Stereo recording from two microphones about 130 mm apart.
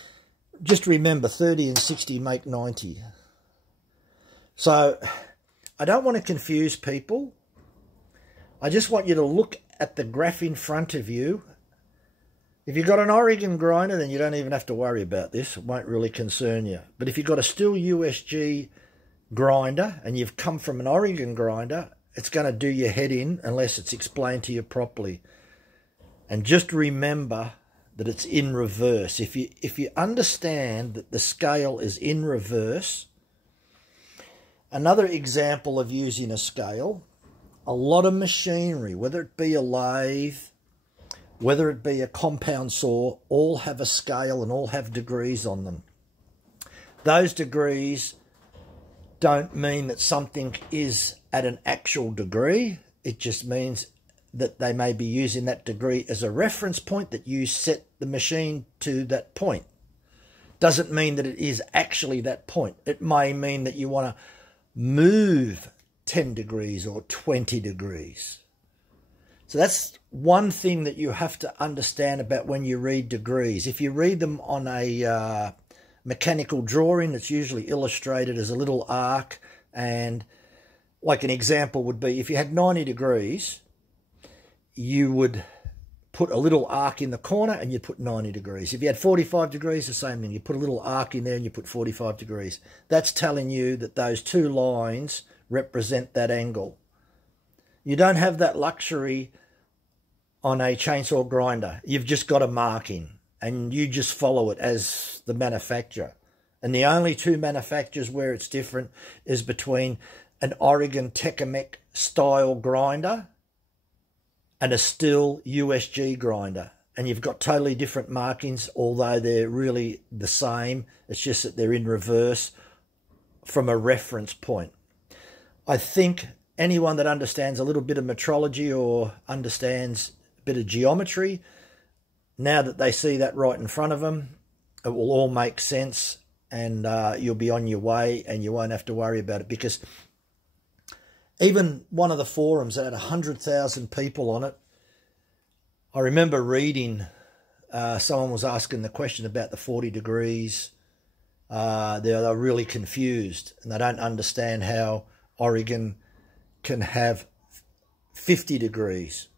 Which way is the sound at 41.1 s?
10° right (ahead or behind).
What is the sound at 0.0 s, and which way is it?
Speech, 40° right (ahead or behind).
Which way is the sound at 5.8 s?
15° right (ahead or behind).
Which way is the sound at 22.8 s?
15° right (ahead or behind).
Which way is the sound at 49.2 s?
10° right (ahead or behind).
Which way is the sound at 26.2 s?
15° right (ahead or behind).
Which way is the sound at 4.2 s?
35° right (ahead or behind).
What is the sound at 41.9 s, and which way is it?
Speech, 25° right (ahead or behind).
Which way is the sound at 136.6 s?
10° right (ahead or behind).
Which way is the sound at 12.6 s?
10° right (ahead or behind).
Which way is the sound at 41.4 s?
10° right (ahead or behind).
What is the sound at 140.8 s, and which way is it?
Speech, 30° right (ahead or behind).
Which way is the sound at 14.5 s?
15° right (ahead or behind).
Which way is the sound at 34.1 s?
10° right (ahead or behind).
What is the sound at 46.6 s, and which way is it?
Speech, 10° right (ahead or behind).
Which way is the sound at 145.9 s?
10° right (ahead or behind).